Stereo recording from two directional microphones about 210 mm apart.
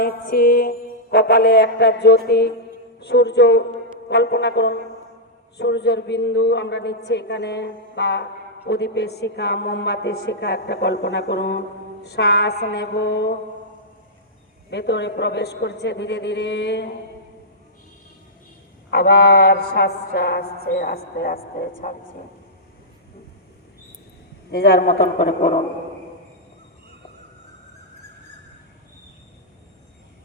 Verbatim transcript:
নিচ্ছি কপালে একটা জ্যোতি সূর্য কল্পনা করুন, সূর্যের বিন্দু আমরা নিচ্ছি এখানে, বা প্রদীপের শিখা মোমবাতির শিখা একটা কল্পনা করুন। শ্বাস নেব, ভেতরে প্রবেশ করছে ধীরে ধীরে, আবার শ্বাসটা আসছে আস্তে আস্তে ছাড়ছে। যে যার মতন করে করুন।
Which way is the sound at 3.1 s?
55° left (ahead or behind).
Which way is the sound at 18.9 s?
50° left (ahead or behind).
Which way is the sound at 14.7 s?
55° left (ahead or behind).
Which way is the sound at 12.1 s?
55° left (ahead or behind).